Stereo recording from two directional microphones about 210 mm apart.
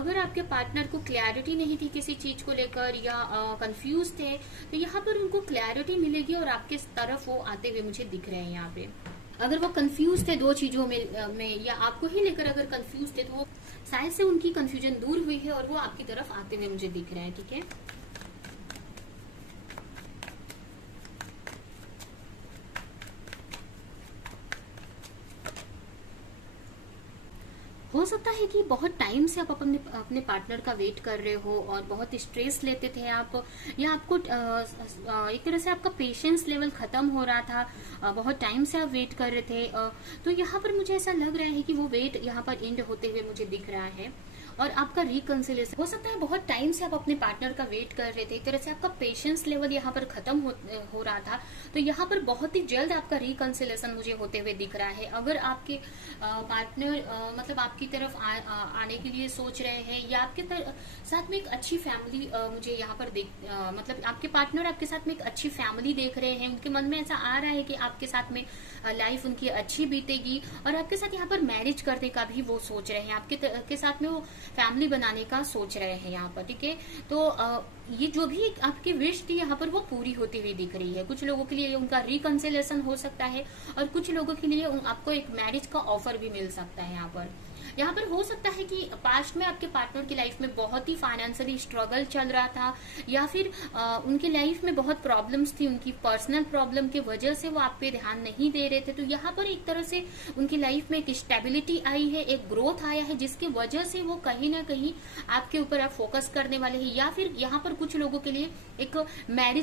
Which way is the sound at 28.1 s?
55° right (ahead or behind).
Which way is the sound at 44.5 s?
55° right (ahead or behind).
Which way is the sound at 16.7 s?
50° right (ahead or behind).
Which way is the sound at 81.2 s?
50° right (ahead or behind).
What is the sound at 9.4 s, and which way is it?
A woman's voice, 35° right (ahead or behind).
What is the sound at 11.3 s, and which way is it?
A woman's voice, 50° right (ahead or behind).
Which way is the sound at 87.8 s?
50° right (ahead or behind).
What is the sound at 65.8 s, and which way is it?
A woman's voice, 50° right (ahead or behind).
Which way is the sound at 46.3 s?
40° right (ahead or behind).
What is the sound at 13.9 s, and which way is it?
A woman's voice, 50° right (ahead or behind).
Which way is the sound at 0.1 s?
50° right (ahead or behind).